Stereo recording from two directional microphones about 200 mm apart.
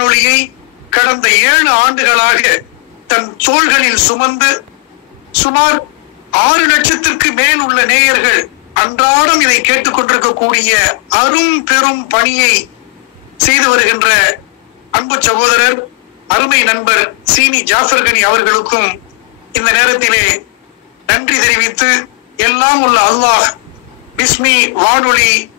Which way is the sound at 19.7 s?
60° left (ahead or behind).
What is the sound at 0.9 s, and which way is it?
A man's voice, 60° left (ahead or behind).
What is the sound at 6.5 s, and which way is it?
A man's voice, 60° left (ahead or behind).